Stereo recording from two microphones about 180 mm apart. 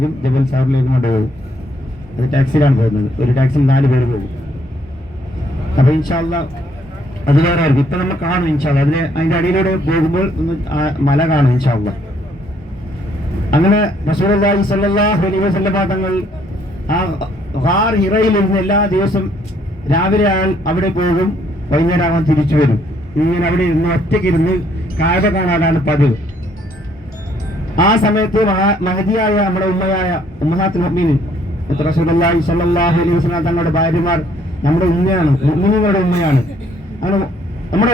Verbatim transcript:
ജബൽ സാറിലേക്ക് കൊണ്ടുപോകും. അത് ടാക്സിയിലാണ് പോകുന്നത്. ഒരു ടാക്സിയിൽ നാല് പേര് പോകും. അപ്പൊ ഇൻഷാല്ല അത് വേറെ ആയിരിക്കും. ഇപ്പൊ നമ്മൾ കാണും ഇൻഷാല്ല. അതിന് അതിന്റെ അടിയിലൂടെ പോകുമ്പോൾ ഒന്ന് മല കാണും ഇൻഷാല്ല. അങ്ങനെ റസൂലുള്ളാഹി സ്വല്ലല്ലാഹു അലൈഹി വസല്ലം തങ്ങൾ ആ ഗാർ ഹിറയിലിരുന്ന് എല്ലാ ദിവസം രാവിലെ അയാൾ അവിടെ പോകും, വൈകുന്നേരം ആവാൻ തിരിച്ചു വരും. ഇങ്ങനെ അവിടെ ഇരുന്ന് ഒറ്റയ്ക്കിരുന്ന് കാഴ്ച കാണാനാണ് പതിവ്. ആ സമയത്ത് മഹദിയായ നമ്മുടെ ഉമ്മയായ ഉമ്മഹാത്തുൽ മുഅ്മിനീൻ റസൂലുള്ളാഹി സ്വല്ലല്ലാഹു അലൈഹി വസല്ലം തങ്ങളുടെ ഭാര്യമാർ നമ്മുടെ ഉമ്മയാണ്, മുഅ്മിനീങ്ങളുടെ ഉമ്മയാണ്. അങ്ങനെ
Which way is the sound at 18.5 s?
50° left (ahead or behind).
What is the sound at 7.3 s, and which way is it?
A man's voice, 55° left (ahead or behind).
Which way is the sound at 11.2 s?
55° left (ahead or behind).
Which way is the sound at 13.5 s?
55° left (ahead or behind).